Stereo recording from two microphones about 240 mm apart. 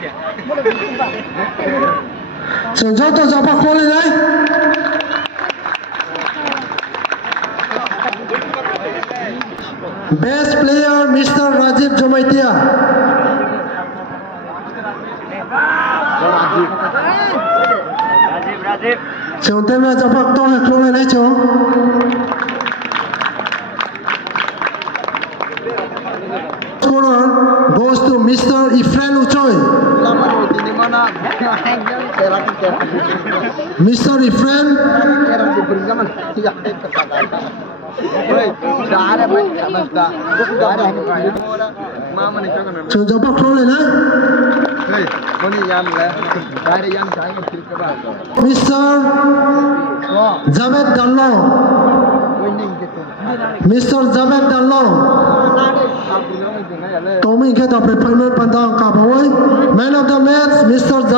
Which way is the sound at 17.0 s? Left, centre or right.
Left.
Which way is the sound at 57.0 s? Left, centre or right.
Left.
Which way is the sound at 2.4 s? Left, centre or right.
Left.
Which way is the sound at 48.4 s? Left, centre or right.
Left.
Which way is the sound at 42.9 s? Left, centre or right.
Left.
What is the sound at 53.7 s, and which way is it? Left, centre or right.
A man's voice, left.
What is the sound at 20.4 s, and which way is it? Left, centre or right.
Speech, left.